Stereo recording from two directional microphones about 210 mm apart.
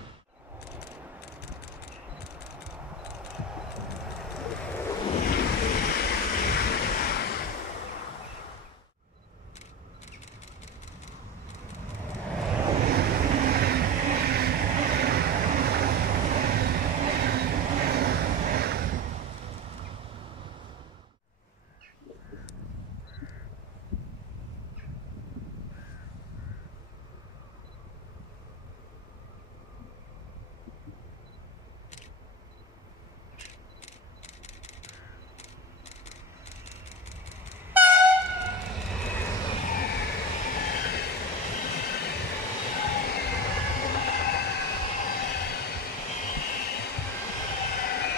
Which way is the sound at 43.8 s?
50° left (ahead or behind).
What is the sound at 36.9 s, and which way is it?
Vehicle, 30° left (ahead or behind).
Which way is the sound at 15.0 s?
50° right (ahead or behind).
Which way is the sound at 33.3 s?
35° left (ahead or behind).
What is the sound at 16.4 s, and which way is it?
Vehicle, 45° right (ahead or behind).